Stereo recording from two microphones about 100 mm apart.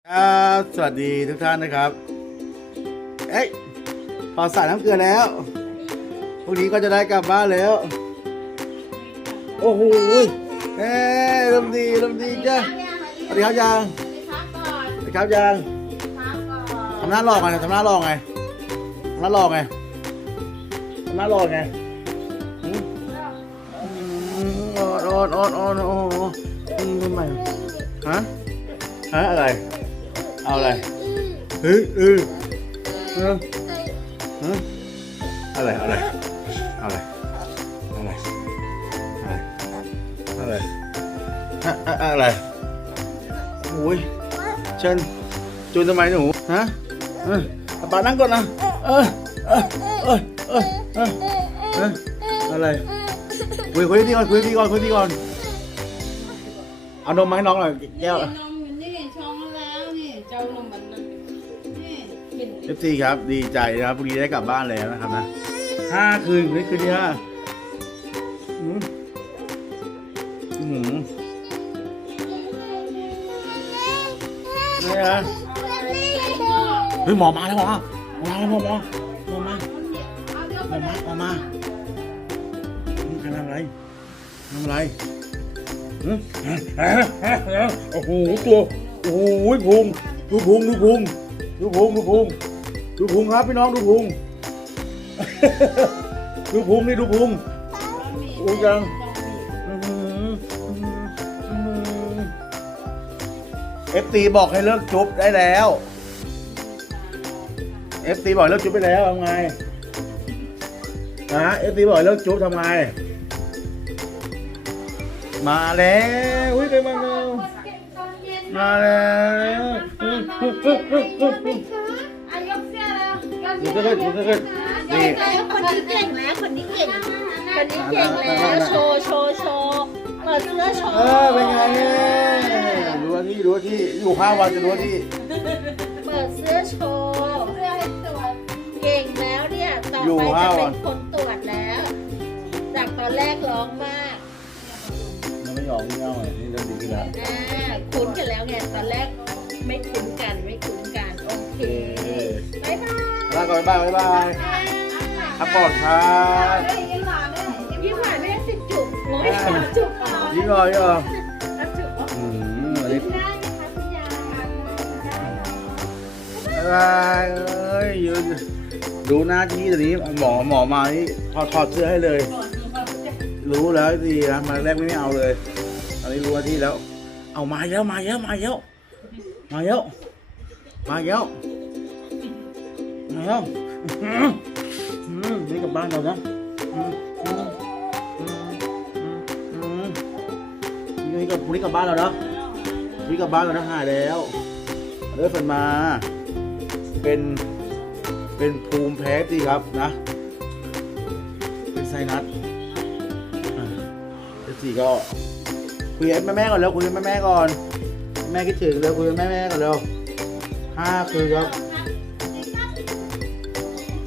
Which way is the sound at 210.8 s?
Centre (ahead or behind).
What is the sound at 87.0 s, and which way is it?
Speech, centre (ahead or behind).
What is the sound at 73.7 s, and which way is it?
Music, 35° right (ahead or behind).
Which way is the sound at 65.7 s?
5° right (ahead or behind).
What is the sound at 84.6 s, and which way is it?
Speech, 5° left (ahead or behind).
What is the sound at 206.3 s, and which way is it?
Music, 10° left (ahead or behind).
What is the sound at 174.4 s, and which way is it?
A man's voice, centre (ahead or behind).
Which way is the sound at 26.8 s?
Centre (ahead or behind).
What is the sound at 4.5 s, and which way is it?
Speech, 35° left (ahead or behind).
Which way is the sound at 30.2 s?
Centre (ahead or behind).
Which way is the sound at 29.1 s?
5° left (ahead or behind).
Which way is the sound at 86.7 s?
10° right (ahead or behind).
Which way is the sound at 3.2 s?
Centre (ahead or behind).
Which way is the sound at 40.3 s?
Centre (ahead or behind).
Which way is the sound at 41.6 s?
Centre (ahead or behind).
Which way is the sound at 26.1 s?
Centre (ahead or behind).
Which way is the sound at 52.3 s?
Centre (ahead or behind).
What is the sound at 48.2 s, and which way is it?
Speech, centre (ahead or behind).